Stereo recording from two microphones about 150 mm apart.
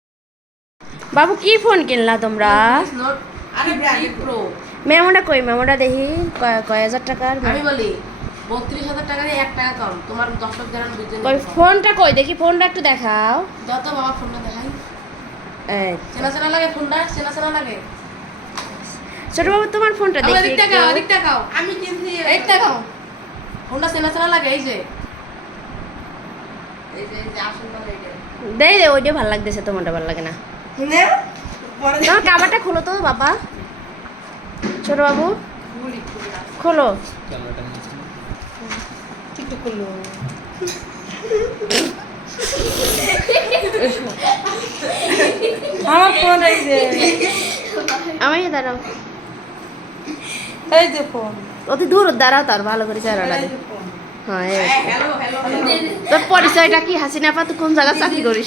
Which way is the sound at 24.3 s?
25° right (ahead or behind).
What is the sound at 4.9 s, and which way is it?
A woman's voice, 15° right (ahead or behind).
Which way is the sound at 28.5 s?
15° right (ahead or behind).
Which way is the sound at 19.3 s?
10° right (ahead or behind).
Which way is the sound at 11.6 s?
25° right (ahead or behind).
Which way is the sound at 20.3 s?
70° right (ahead or behind).